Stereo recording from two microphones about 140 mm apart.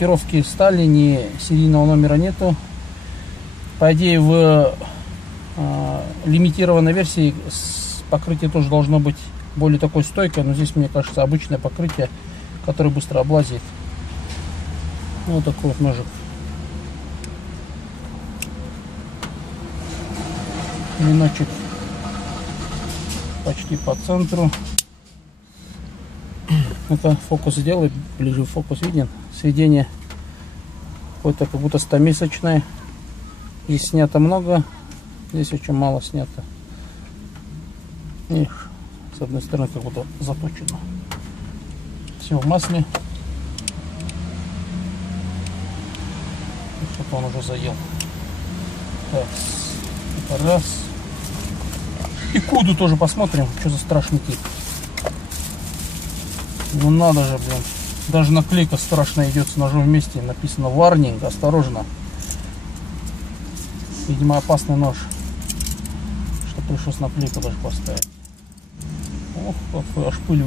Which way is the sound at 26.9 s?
45° left (ahead or behind).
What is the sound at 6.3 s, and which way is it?
Speech, 35° left (ahead or behind).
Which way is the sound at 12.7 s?
40° left (ahead or behind).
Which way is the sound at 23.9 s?
30° left (ahead or behind).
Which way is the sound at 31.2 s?
20° left (ahead or behind).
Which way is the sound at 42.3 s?
45° left (ahead or behind).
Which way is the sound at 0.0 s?
35° left (ahead or behind).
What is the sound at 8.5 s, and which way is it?
Speech, 40° left (ahead or behind).